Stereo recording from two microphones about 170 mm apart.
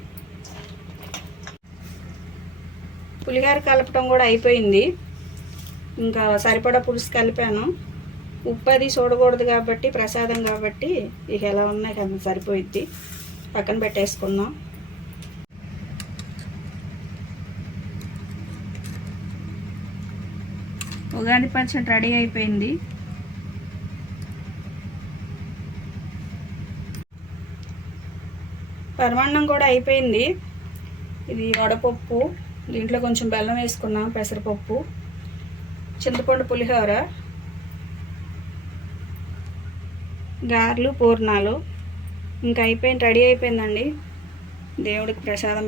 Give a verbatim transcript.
పులిహోర కలపడం కూడా అయిపోయింది. ఇంకా సరిపడా పులుసు కలిపాను. ఉప్పు అది చూడకూడదు కాబట్టి, ప్రసాదం కాబట్టి ఇక ఎలా ఉన్నాయి కదా సరిపోయిద్ది. పక్కన పెట్టేసుకుందాం. ఉగాది పచ్చడి రెడీ అయిపోయింది. పరమాన్నం కూడా అయిపోయింది. ఇది వడపప్పు, దీంట్లో కొంచెం బెల్లం వేసుకున్నాం, పెసరపప్పు, చింతపండు పులిహోర, గారెలు, పూర్ణాలు. ఇంకా అయిపోయింది, రెడీ అయిపోయిందండి. దేవుడికి ప్రసాదం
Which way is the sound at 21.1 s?
15° left (ahead or behind).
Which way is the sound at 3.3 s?
45° left (ahead or behind).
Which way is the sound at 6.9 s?
55° left (ahead or behind).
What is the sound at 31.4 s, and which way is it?
A woman's voice, 55° left (ahead or behind).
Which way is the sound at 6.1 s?
55° left (ahead or behind).